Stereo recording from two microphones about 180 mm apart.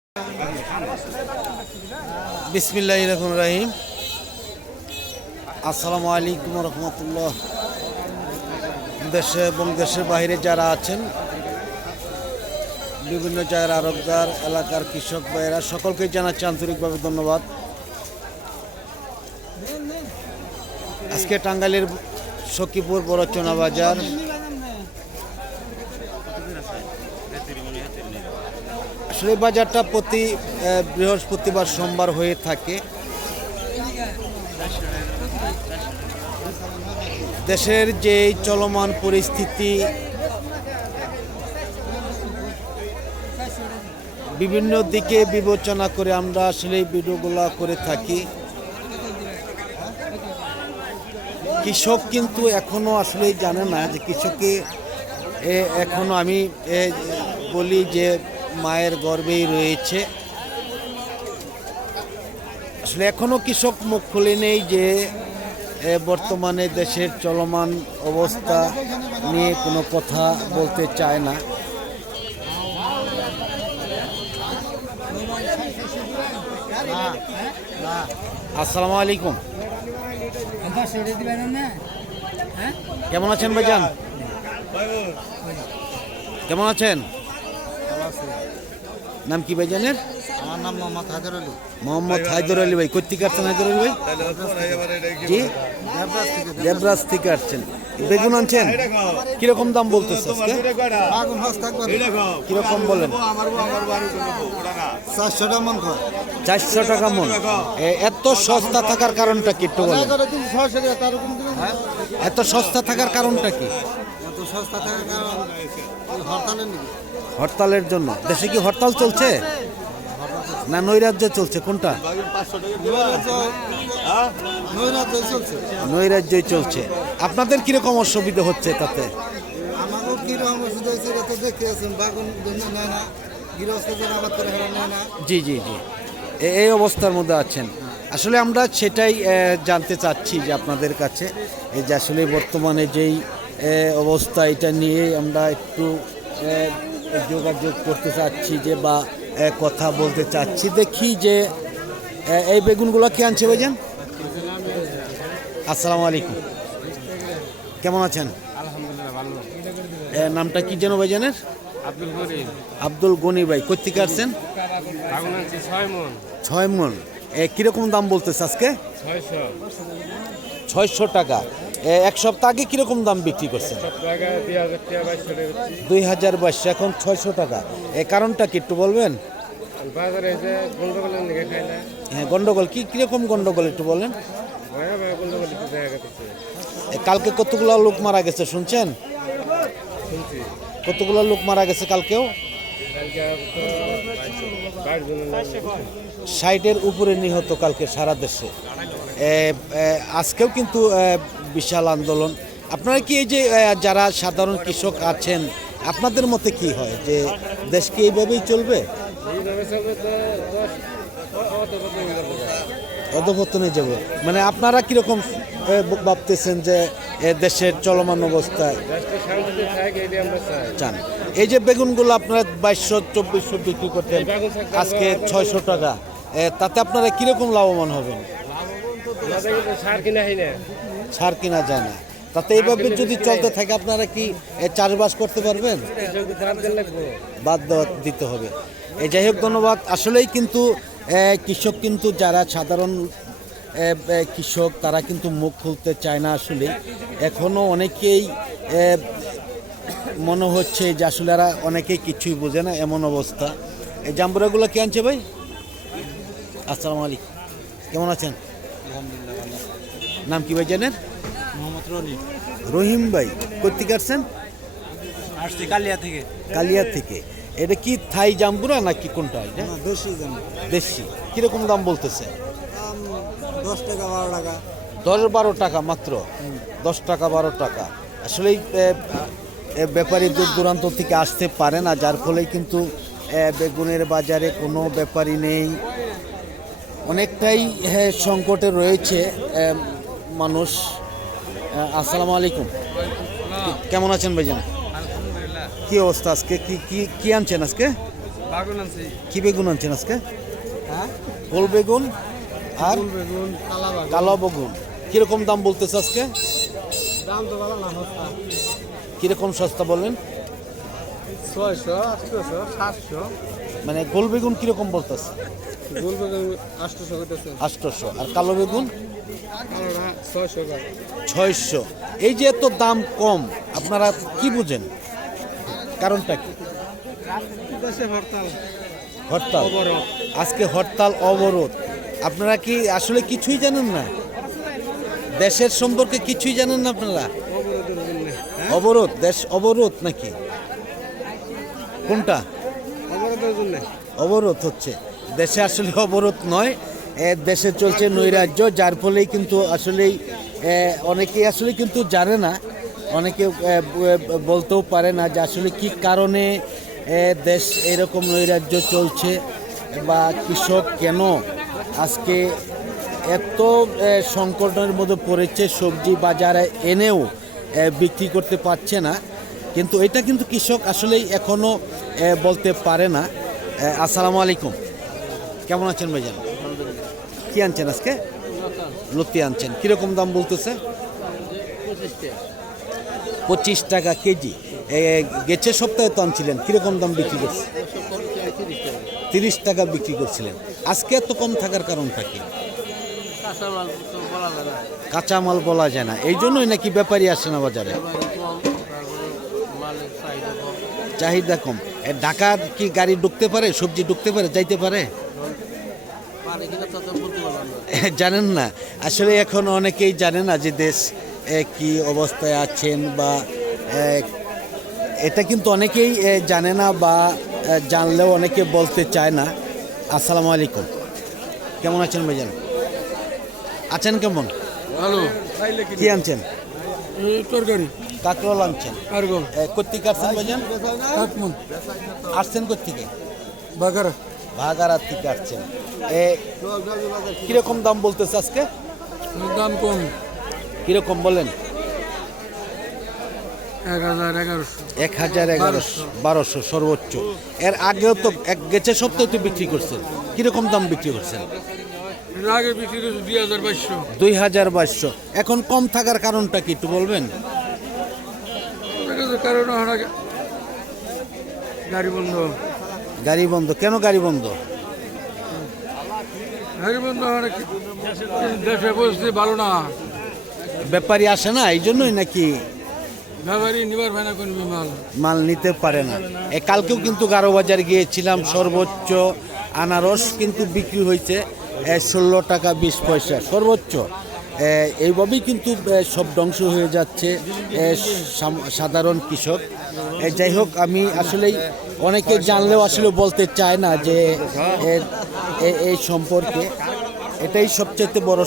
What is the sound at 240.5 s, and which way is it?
Speech, 25° right (ahead or behind).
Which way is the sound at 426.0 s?
15° right (ahead or behind).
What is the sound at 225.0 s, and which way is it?
A man's voice, centre (ahead or behind).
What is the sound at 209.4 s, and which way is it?
Speech, 55° left (ahead or behind).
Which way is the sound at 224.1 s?
45° left (ahead or behind).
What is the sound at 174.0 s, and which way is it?
Speech, 45° left (ahead or behind).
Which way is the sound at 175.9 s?
5° left (ahead or behind).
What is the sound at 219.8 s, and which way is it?
Speech, 55° left (ahead or behind).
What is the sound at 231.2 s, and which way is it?
A man's voice, 5° left (ahead or behind).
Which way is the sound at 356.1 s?
35° right (ahead or behind).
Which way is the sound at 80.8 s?
60° right (ahead or behind).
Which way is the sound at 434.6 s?
Centre (ahead or behind).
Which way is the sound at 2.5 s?
Centre (ahead or behind).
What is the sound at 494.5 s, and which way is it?
Speech, 55° right (ahead or behind).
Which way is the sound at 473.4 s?
30° right (ahead or behind).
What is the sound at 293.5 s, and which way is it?
Speech, 5° right (ahead or behind).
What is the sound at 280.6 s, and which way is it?
A man's voice, 25° right (ahead or behind).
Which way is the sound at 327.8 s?
50° left (ahead or behind).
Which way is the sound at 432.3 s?
Centre (ahead or behind).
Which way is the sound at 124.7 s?
35° right (ahead or behind).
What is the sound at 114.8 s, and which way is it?
Speech, 35° right (ahead or behind).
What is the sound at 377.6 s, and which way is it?
Speech, 15° right (ahead or behind).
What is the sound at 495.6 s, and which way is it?
Speech, 30° right (ahead or behind).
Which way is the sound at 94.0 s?
55° left (ahead or behind).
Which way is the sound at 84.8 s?
55° left (ahead or behind).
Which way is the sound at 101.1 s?
10° right (ahead or behind).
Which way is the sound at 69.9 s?
30° right (ahead or behind).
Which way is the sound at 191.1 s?
Centre (ahead or behind).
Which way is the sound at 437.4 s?
10° right (ahead or behind).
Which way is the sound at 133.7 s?
45° right (ahead or behind).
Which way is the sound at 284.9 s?
20° right (ahead or behind).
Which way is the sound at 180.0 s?
55° left (ahead or behind).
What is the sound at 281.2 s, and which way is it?
A man's voice, 15° right (ahead or behind).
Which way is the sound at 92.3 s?
Centre (ahead or behind).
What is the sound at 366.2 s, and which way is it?
A man's voice, 30° right (ahead or behind).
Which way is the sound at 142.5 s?
35° right (ahead or behind).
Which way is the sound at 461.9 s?
15° right (ahead or behind).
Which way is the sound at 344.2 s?
10° left (ahead or behind).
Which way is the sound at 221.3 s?
Centre (ahead or behind).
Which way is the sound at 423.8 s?
Centre (ahead or behind).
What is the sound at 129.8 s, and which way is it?
Speech, 45° right (ahead or behind).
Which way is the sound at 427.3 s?
45° right (ahead or behind).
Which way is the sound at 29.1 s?
5° right (ahead or behind).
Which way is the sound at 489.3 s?
10° right (ahead or behind).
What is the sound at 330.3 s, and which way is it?
A man's voice, 5° left (ahead or behind).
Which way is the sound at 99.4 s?
5° right (ahead or behind).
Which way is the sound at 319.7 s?
45° left (ahead or behind).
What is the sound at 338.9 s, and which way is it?
Speech, 5° left (ahead or behind).